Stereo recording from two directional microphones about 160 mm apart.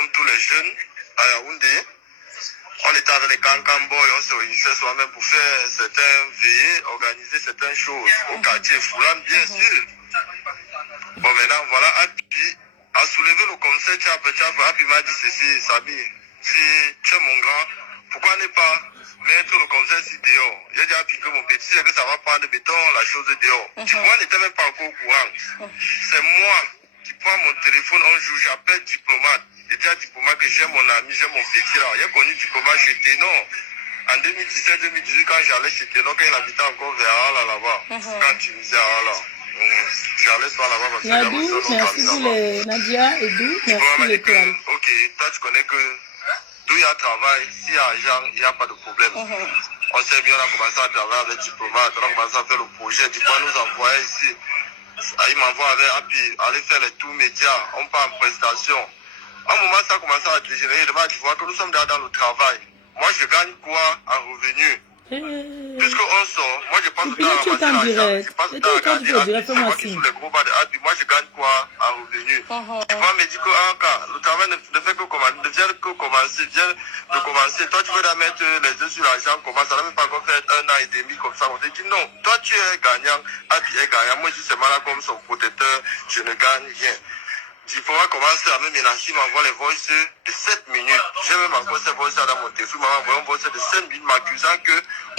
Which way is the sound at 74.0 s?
15° left (ahead or behind).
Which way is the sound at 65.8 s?
20° left (ahead or behind).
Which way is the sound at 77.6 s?
15° left (ahead or behind).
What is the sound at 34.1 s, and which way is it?
Speech, 20° left (ahead or behind).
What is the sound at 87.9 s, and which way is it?
Speech, 30° left (ahead or behind).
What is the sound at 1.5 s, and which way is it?
Speech, 20° left (ahead or behind).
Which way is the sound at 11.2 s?
20° left (ahead or behind).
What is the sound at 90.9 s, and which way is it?
A man's voice, 20° left (ahead or behind).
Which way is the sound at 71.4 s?
25° left (ahead or behind).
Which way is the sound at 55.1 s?
25° left (ahead or behind).